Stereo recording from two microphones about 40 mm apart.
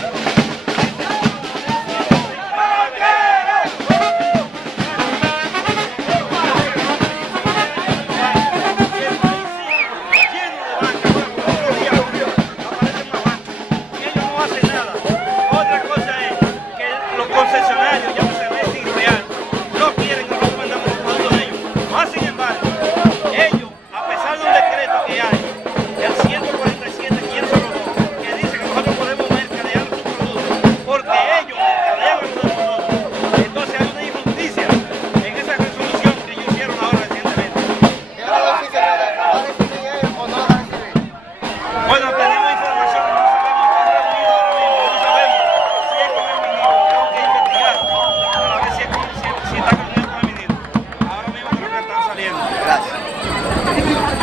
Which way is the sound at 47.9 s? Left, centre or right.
Right.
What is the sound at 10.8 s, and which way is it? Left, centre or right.
Music, right.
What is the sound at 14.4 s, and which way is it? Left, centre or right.
Music, right.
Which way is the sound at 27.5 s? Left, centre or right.
Right.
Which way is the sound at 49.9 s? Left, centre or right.
Right.